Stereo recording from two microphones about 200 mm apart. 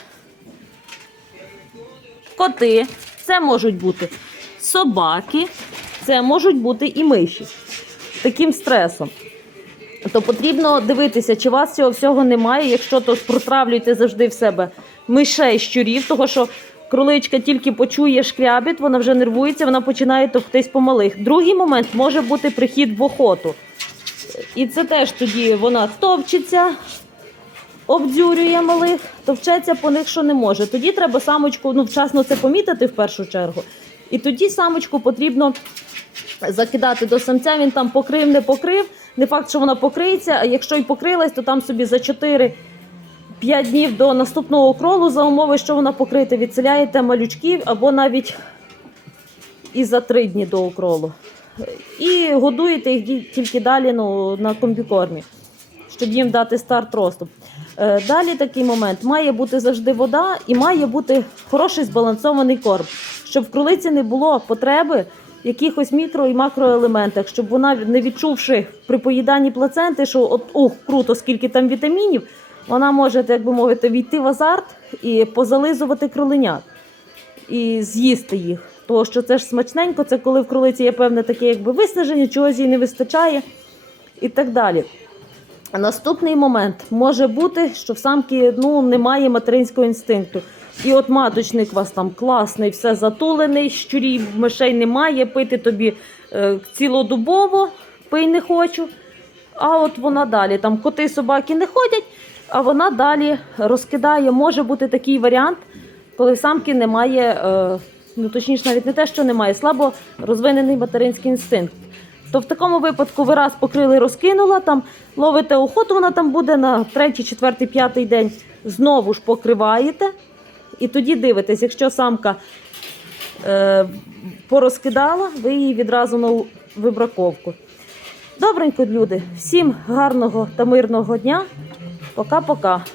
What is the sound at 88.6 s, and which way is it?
Speech, 15° left (ahead or behind).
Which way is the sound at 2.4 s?
Centre (ahead or behind).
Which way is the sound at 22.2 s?
5° left (ahead or behind).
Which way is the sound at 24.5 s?
25° left (ahead or behind).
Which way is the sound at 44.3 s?
15° left (ahead or behind).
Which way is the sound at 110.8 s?
10° left (ahead or behind).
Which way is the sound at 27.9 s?
15° left (ahead or behind).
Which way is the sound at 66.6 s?
15° left (ahead or behind).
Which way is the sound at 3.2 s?
10° left (ahead or behind).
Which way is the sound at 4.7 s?
20° left (ahead or behind).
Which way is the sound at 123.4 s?
10° left (ahead or behind).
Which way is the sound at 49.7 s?
15° left (ahead or behind).